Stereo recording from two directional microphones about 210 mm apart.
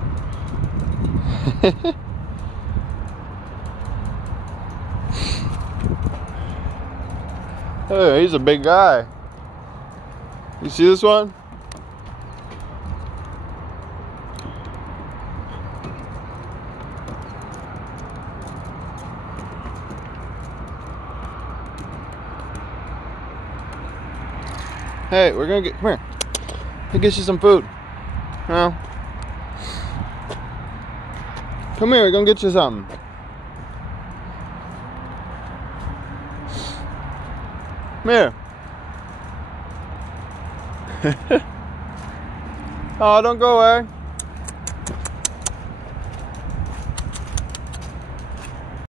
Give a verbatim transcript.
Hey, he's a big guy. You see this one? Hey, we're gonna get, come here. I'll get you some food. No. Come here, we're gonna get you something. Come here. Oh, don't go away.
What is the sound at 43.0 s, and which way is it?
Speech, 5° left (ahead or behind).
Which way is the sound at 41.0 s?
10° left (ahead or behind).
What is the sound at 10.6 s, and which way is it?
Speech, 5° left (ahead or behind).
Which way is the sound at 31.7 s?
30° left (ahead or behind).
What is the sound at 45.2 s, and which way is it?
Vehicle, centre (ahead or behind).